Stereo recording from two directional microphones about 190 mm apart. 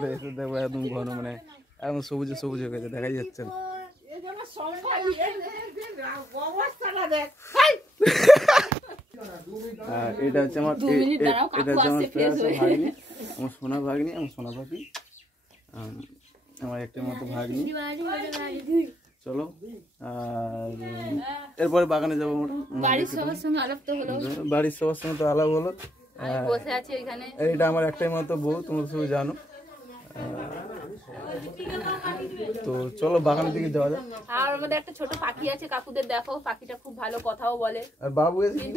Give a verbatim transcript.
দেখো একদম ঘন মানে একদম সবুজে সবুজ হয়ে গেছে, দেখাই যাচ্ছে না। এটা হচ্ছে আমার এটা হচ্ছে আমার ভাগ্নি, আমার সোনা ভাগ্নি, আমার সোনা পাখি, আমার একটা মতো ভাগ্নি। চলো আর এরপরে বাগানে যাবো। বাড়ির সবার সঙ্গে আলাপ তো হলো, বাড়ির সবার সঙ্গে তো আলাপ হলো। বসে আছি এখানে, এটা আমার একটাই মতো বউ, তোমরা সবাই জানো। তো চলো বাগানের দিকে যাওয়া যাক। আর আমাদের একটা ছোট পাখি আছে কাকুদের, দেখো পাখিটা খুব ভালো কথাও বলে। আর বাবু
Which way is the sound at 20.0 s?
5° left (ahead or behind).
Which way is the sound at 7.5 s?
Centre (ahead or behind).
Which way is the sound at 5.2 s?
45° right (ahead or behind).